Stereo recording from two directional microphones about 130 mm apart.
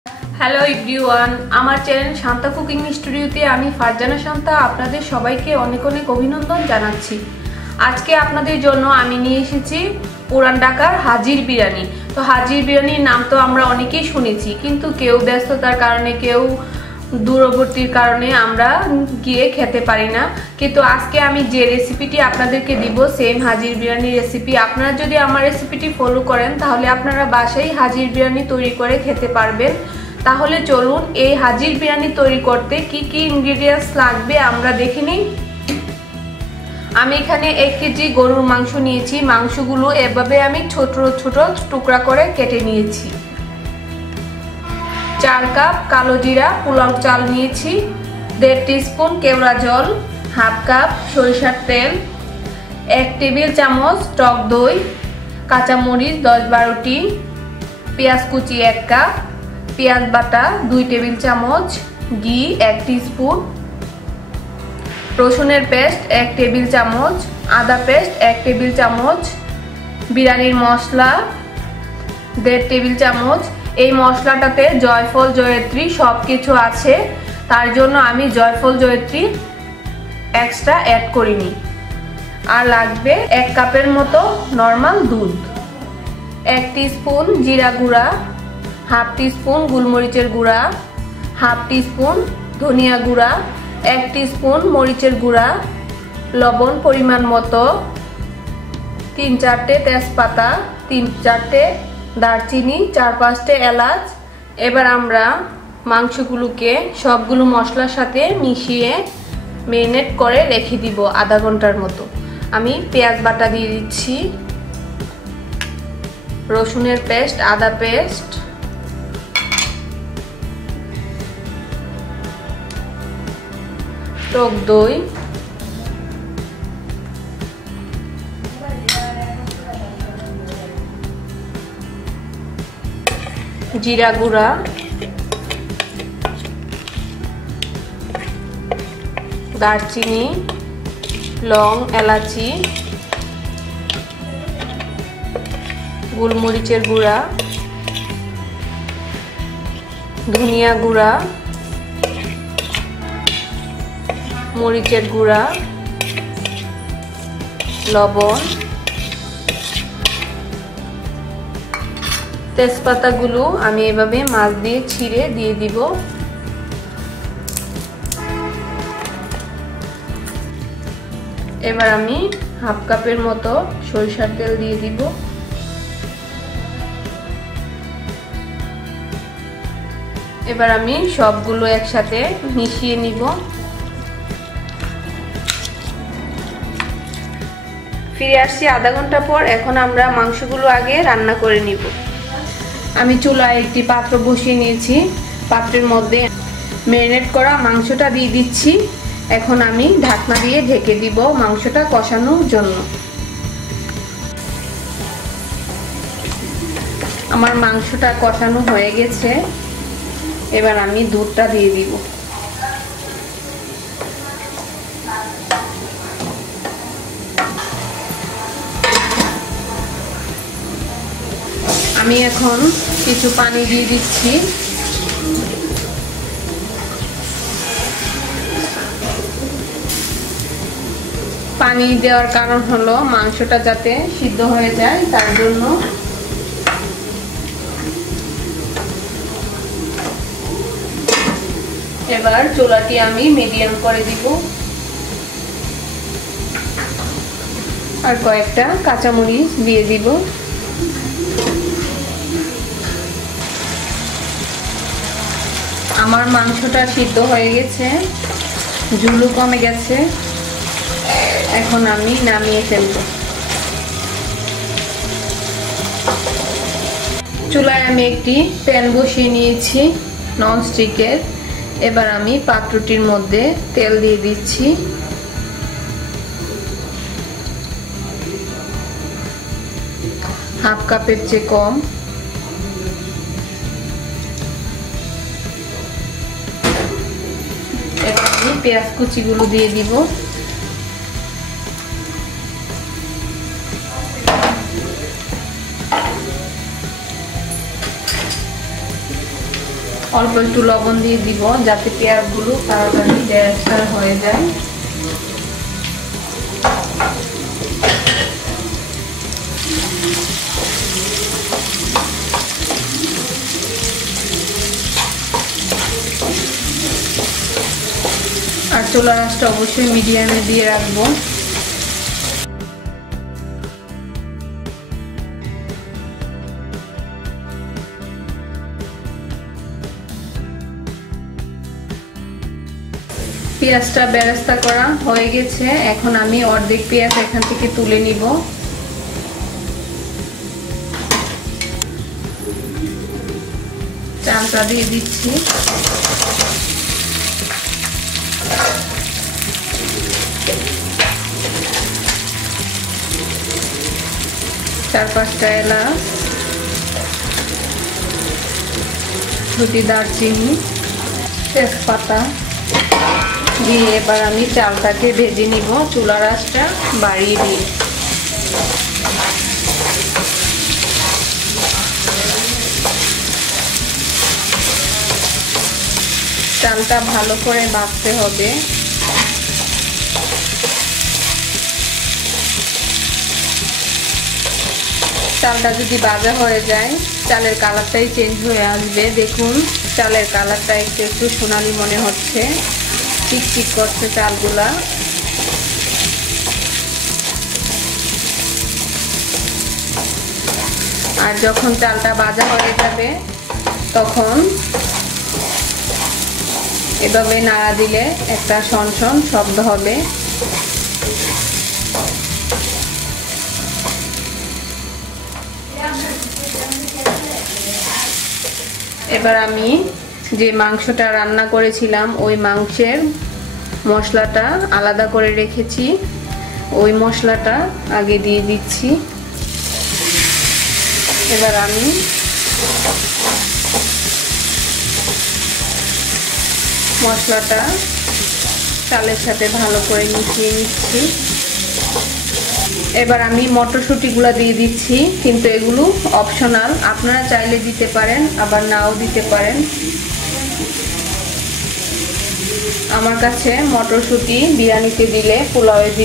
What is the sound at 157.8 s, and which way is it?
Cutlery, centre (ahead or behind).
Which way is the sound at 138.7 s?
Centre (ahead or behind).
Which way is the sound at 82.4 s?
Centre (ahead or behind).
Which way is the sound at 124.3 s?
Centre (ahead or behind).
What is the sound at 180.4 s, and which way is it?
A woman's voice, centre (ahead or behind).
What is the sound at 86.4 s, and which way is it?
A woman's voice, 15° left (ahead or behind).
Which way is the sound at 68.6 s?
5° left (ahead or behind).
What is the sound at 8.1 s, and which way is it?
A woman's voice, centre (ahead or behind).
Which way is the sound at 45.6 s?
5° left (ahead or behind).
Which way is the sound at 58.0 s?
Centre (ahead or behind).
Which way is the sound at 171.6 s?
Centre (ahead or behind).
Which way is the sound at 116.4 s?
Centre (ahead or behind).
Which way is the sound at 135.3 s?
5° right (ahead or behind).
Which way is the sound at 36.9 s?
Centre (ahead or behind).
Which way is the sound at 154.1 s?
Centre (ahead or behind).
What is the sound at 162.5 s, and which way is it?
A woman's voice, centre (ahead or behind).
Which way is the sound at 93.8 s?
15° left (ahead or behind).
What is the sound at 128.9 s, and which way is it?
Music, centre (ahead or behind).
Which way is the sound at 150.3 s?
Centre (ahead or behind).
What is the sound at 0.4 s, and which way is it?
A woman's voice, centre (ahead or behind).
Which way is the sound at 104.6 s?
Centre (ahead or behind).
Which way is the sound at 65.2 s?
Centre (ahead or behind).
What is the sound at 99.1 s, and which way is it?
A woman's voice, 15° left (ahead or behind).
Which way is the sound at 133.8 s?
Centre (ahead or behind).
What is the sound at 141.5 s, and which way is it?
Stir, centre (ahead or behind).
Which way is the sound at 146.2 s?
Centre (ahead or behind).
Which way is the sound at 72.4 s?
Centre (ahead or behind).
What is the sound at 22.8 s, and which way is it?
A woman's voice, centre (ahead or behind).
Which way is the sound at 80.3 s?
Centre (ahead or behind).